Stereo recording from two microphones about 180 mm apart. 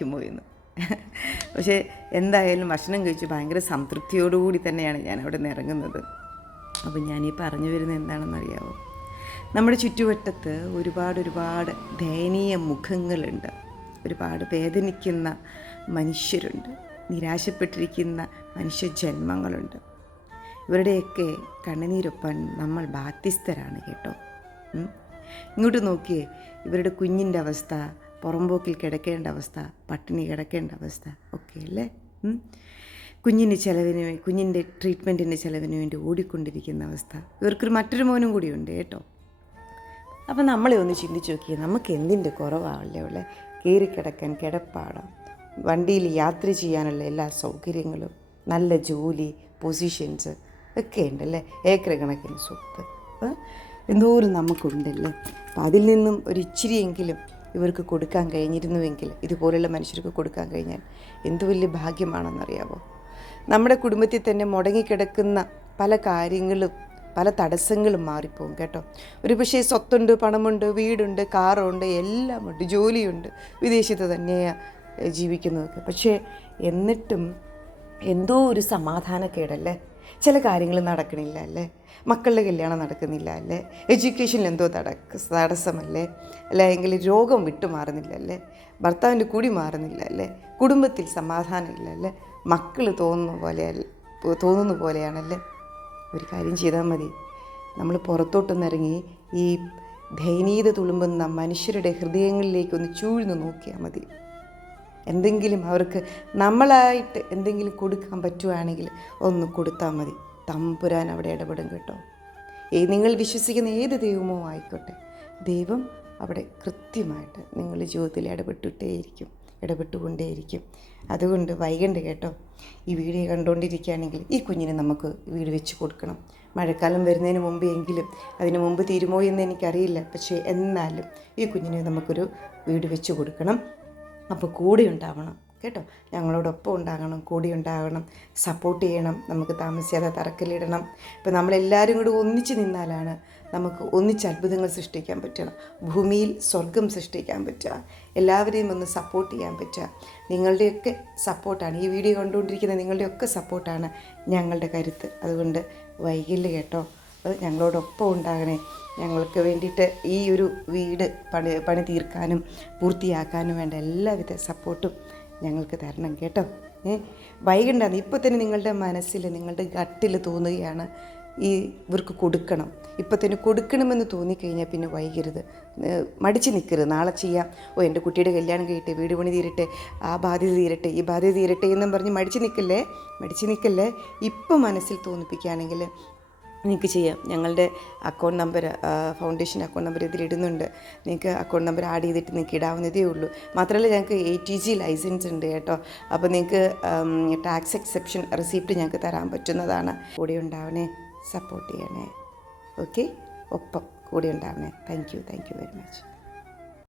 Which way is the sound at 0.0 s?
Centre (ahead or behind).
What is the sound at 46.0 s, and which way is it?
A woman's voice, 5° right (ahead or behind).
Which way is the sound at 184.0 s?
5° left (ahead or behind).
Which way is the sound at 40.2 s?
Centre (ahead or behind).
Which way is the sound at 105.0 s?
5° right (ahead or behind).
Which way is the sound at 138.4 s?
5° left (ahead or behind).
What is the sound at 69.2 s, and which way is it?
A woman's voice, centre (ahead or behind).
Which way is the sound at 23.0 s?
5° left (ahead or behind).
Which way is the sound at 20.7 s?
5° left (ahead or behind).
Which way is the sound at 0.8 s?
10° left (ahead or behind).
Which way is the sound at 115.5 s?
5° right (ahead or behind).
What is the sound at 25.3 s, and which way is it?
Speech, 5° left (ahead or behind).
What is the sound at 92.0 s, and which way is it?
Speech, centre (ahead or behind).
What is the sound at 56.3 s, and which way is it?
Speech, 5° right (ahead or behind).